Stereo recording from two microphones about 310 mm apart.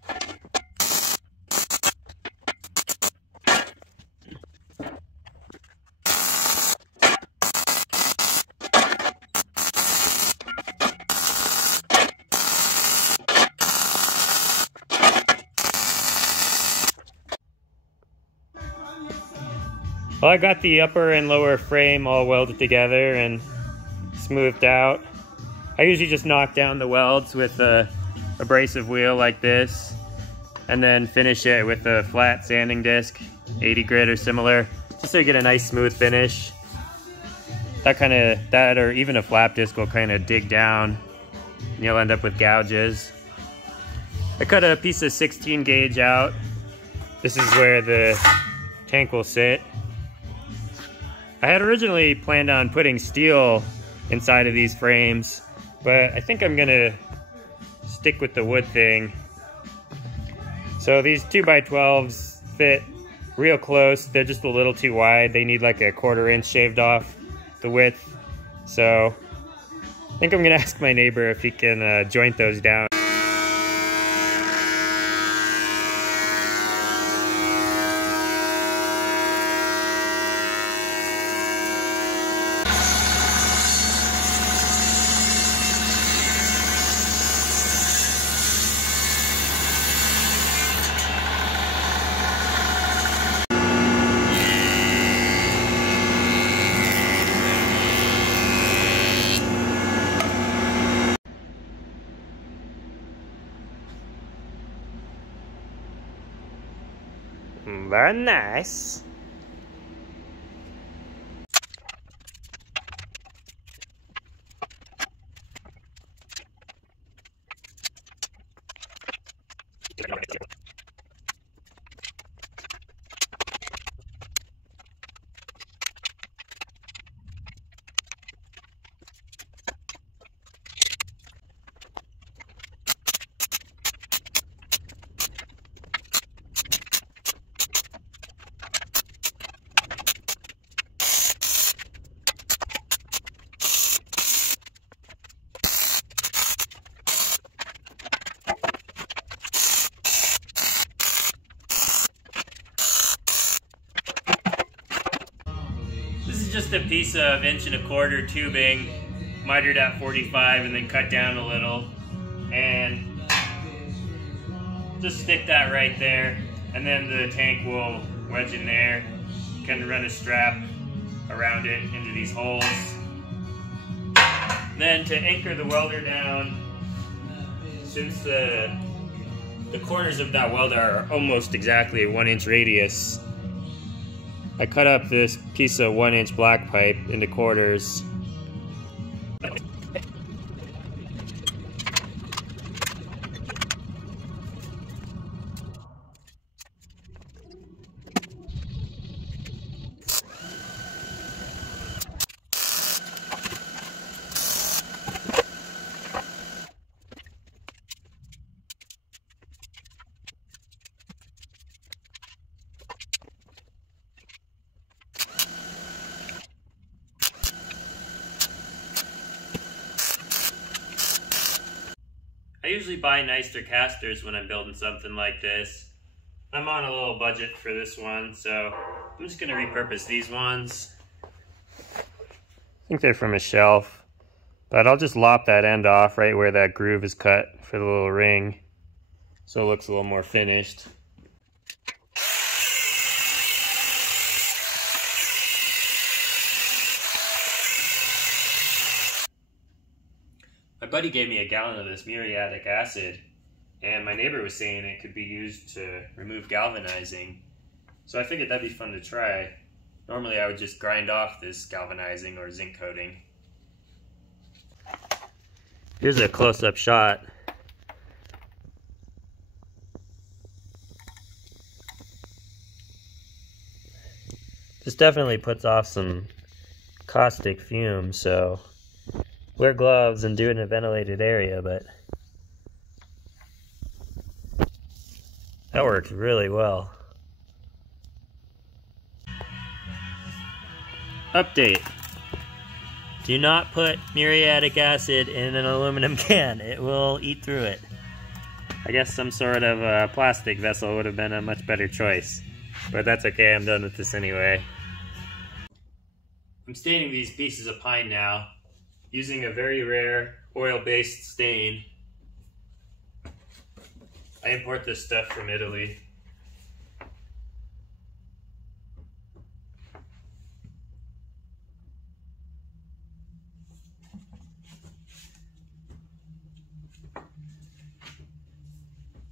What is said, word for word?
Well, I got the upper and lower frame all welded together and smoothed out. I usually just knock down the welds with a abrasive wheel like this and then finish it with a flat sanding disc, eighty grit or similar, just so you get a nice smooth finish. That kind of, that or even a flap disc will kind of dig down and you'll end up with gouges. I cut a piece of sixteen gauge out. This is where the tank will sit. I had originally planned on putting steel inside of these frames, but I think I'm gonna stick with the wood thing. So these two by twelves fit real close. They're just a little too wide. They need like a quarter inch shaved off the width. So I think I'm gonna ask my neighbor if he can uh, joint those down. Very nice. Just a piece of inch and a quarter tubing, mitered at forty-five and then cut down a little, and just stick that right there, and then the tank will wedge in there. You can run a strap around it into these holes. Then to anchor the welder down, since the the corners of that welder are almost exactly a one inch radius, I cut up this piece of one inch black pipe into quarters. I usually buy nicer casters when I'm building something like this. I'm on a little budget for this one, so I'm just gonna repurpose these ones. I think they're from a shelf, but I'll just lop that end off right where that groove is cut for the little ring, so it looks a little more finished. My buddy gave me a gallon of this muriatic acid, and my neighbor was saying it could be used to remove galvanizing. So I figured that'd be fun to try. Normally I would just grind off this galvanizing or zinc coating. Here's a close-up shot. This definitely puts off some caustic fumes, so wear gloves and do it in a ventilated area, but that works really well. Update. Do not put muriatic acid in an aluminum can. It will eat through it. I guess some sort of uh, plastic vessel would have been a much better choice, but that's okay, I'm done with this anyway. I'm staining these pieces of pine now, using a very rare oil-based stain. I import this stuff from Italy.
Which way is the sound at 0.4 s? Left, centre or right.
Left.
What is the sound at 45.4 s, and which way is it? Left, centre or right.
Speech, centre.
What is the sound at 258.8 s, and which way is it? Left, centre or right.
Speech, centre.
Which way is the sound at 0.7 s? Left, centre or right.
Centre.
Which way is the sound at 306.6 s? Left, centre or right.
Centre.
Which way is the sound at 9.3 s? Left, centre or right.
Centre.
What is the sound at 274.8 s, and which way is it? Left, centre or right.
Speech, centre.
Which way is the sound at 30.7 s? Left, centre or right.
Centre.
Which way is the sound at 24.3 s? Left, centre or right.
Centre.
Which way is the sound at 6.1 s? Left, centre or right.
Centre.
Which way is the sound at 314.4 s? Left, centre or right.
Centre.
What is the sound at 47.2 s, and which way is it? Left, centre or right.
Speech, centre.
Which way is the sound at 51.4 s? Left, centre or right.
Centre.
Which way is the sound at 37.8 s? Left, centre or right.
Centre.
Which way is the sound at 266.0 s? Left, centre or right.
Centre.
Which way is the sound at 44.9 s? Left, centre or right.
Left.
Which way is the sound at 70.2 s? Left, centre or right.
Centre.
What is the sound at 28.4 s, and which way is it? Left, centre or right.
Speech, centre.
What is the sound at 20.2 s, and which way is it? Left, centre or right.
Speech, centre.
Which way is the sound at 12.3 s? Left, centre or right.
Centre.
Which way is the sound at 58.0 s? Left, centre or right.
Centre.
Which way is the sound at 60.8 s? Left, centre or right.
Centre.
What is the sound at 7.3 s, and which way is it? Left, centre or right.
Rub, centre.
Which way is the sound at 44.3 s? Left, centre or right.
Centre.